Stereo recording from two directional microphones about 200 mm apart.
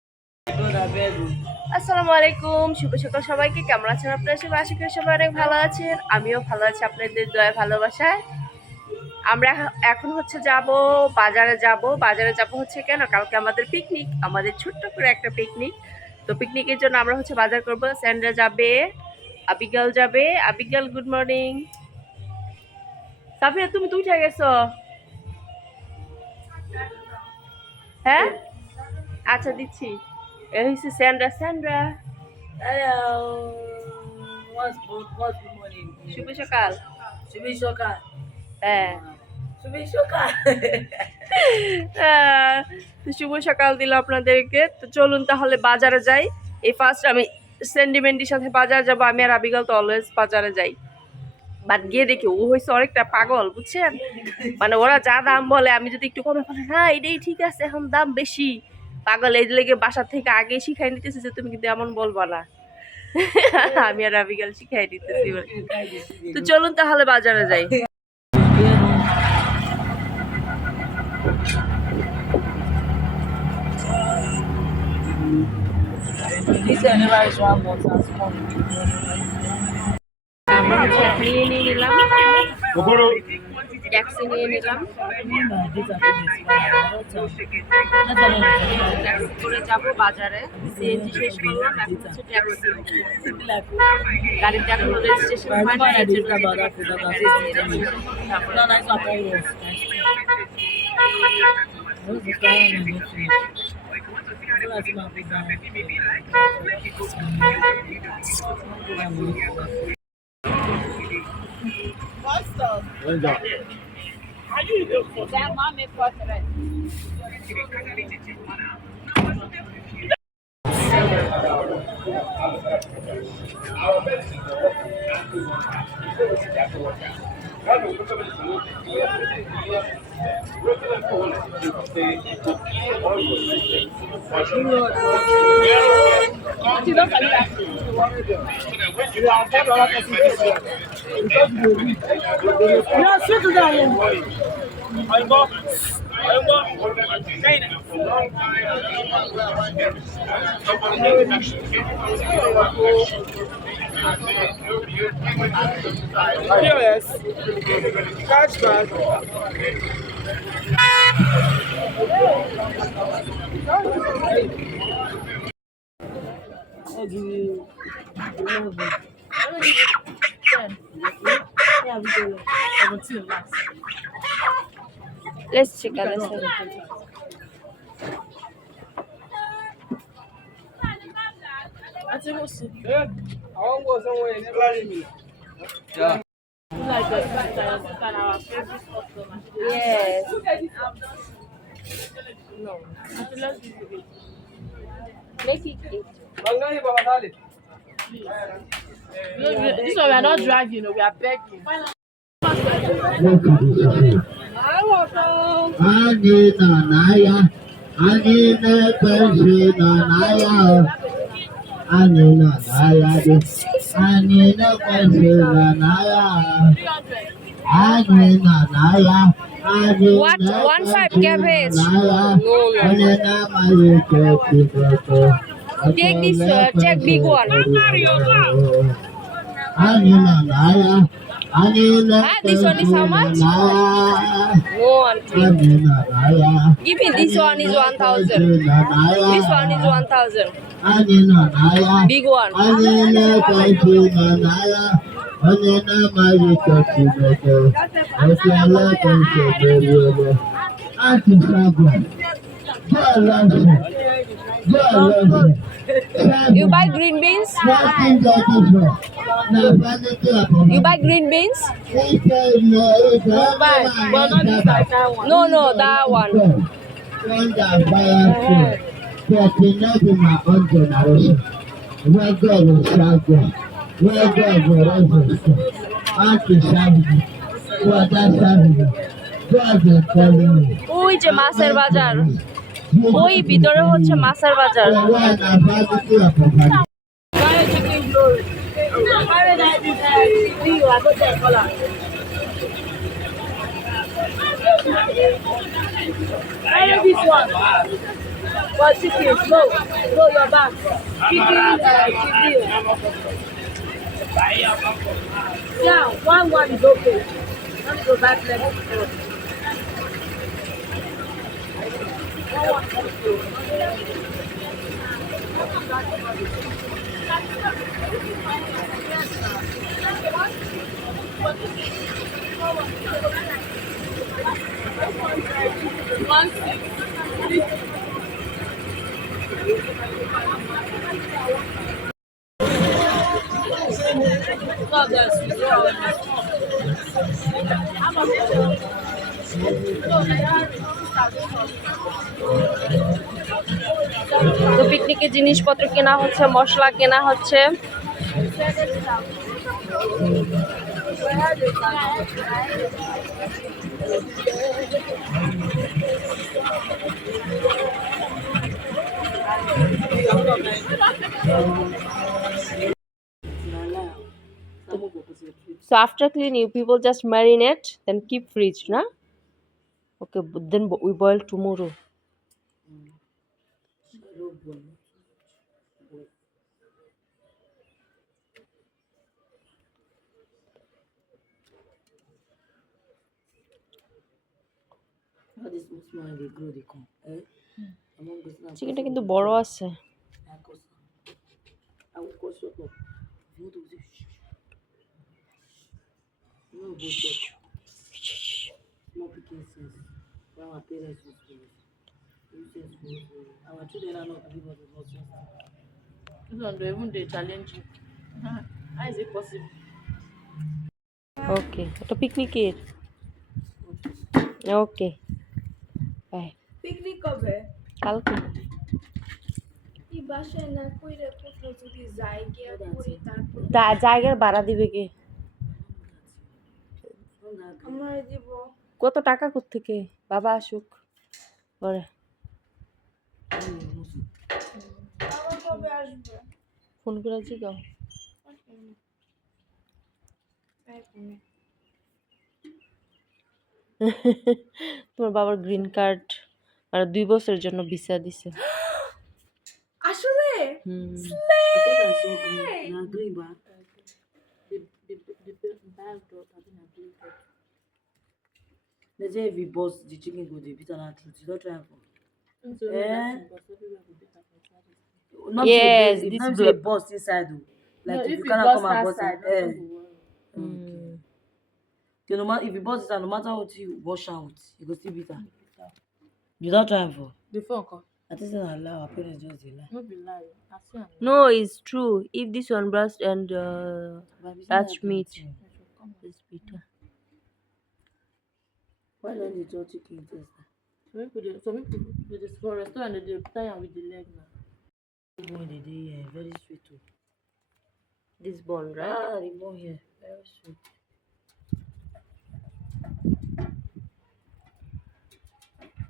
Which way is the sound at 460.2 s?
5° left (ahead or behind).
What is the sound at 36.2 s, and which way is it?
A woman's voice, 10° right (ahead or behind).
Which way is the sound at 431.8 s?
5° right (ahead or behind).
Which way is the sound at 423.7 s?
10° right (ahead or behind).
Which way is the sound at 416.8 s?
30° right (ahead or behind).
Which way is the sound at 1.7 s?
5° left (ahead or behind).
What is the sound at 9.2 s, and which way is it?
A woman's voice, centre (ahead or behind).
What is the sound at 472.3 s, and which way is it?
Speech, 10° left (ahead or behind).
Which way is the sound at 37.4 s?
15° left (ahead or behind).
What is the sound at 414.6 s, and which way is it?
Speech, 5° left (ahead or behind).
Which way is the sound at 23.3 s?
5° right (ahead or behind).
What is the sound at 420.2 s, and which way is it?
A woman's voice, 30° right (ahead or behind).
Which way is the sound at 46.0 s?
Centre (ahead or behind).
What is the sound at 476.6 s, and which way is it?
A woman's voice, 30° left (ahead or behind).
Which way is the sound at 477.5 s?
5° left (ahead or behind).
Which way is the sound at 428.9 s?
20° right (ahead or behind).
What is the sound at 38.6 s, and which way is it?
A woman's voice, 10° right (ahead or behind).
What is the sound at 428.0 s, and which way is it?
A woman's voice, 35° right (ahead or behind).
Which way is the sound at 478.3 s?
40° left (ahead or behind).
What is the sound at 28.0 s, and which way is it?
A woman's voice, 5° right (ahead or behind).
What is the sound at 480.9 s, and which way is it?
A woman's voice, centre (ahead or behind).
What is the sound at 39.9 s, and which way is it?
Speech, 20° left (ahead or behind).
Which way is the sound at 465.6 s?
Centre (ahead or behind).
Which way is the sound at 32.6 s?
15° left (ahead or behind).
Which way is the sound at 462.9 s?
5° left (ahead or behind).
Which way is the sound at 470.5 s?
Centre (ahead or behind).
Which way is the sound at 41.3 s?
5° right (ahead or behind).